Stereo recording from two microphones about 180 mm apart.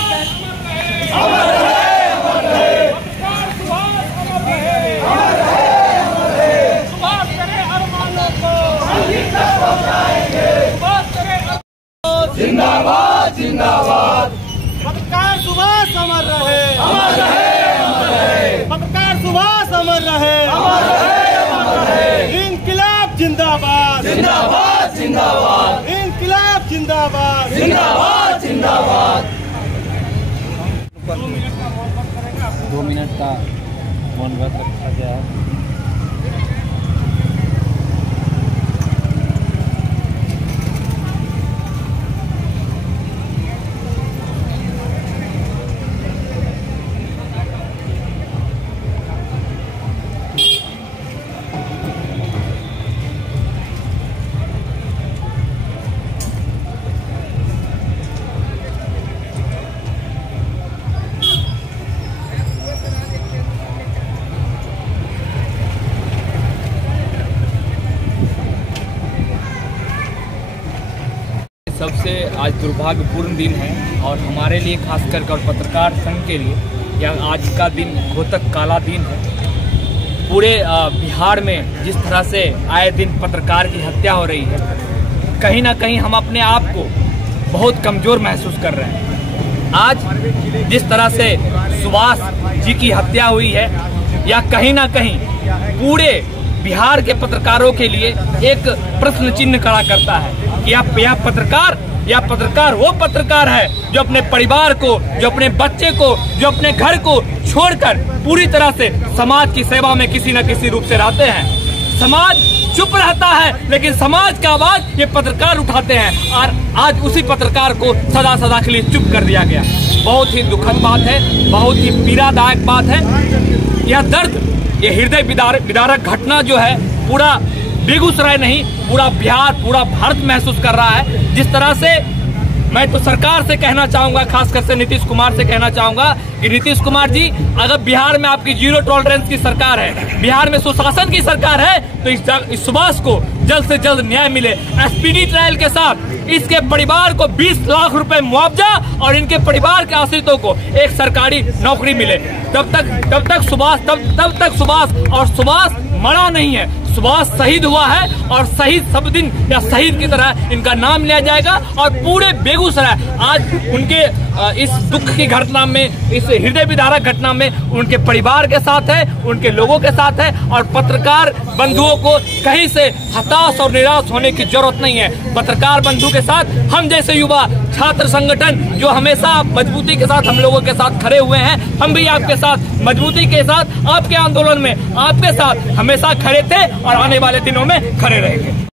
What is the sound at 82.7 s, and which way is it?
Speech, centre (ahead or behind).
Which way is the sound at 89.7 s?
Centre (ahead or behind).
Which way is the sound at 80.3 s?
Centre (ahead or behind).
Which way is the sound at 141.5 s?
Centre (ahead or behind).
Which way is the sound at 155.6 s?
5° left (ahead or behind).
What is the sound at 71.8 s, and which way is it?
Speech, centre (ahead or behind).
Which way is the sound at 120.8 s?
5° left (ahead or behind).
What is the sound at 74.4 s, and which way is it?
Speech, centre (ahead or behind).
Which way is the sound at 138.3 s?
5° left (ahead or behind).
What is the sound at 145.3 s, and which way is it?
Speech, 30° left (ahead or behind).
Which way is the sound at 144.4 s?
Centre (ahead or behind).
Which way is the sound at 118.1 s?
Centre (ahead or behind).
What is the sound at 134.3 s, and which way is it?
Speech, centre (ahead or behind).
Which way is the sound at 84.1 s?
5° left (ahead or behind).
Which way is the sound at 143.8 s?
25° left (ahead or behind).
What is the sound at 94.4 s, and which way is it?
Speech, 5° left (ahead or behind).